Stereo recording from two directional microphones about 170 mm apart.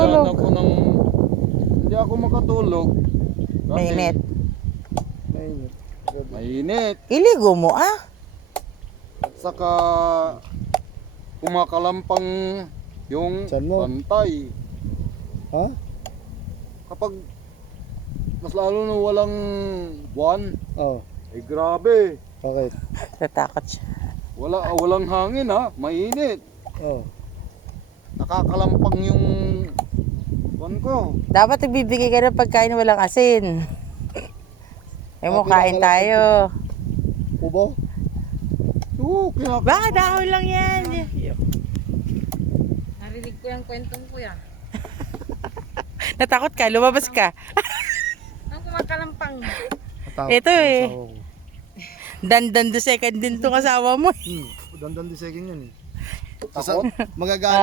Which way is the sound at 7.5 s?
15° left (ahead or behind).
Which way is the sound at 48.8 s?
90° left.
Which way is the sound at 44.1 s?
90° left.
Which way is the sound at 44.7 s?
30° right (ahead or behind).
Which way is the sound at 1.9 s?
30° right (ahead or behind).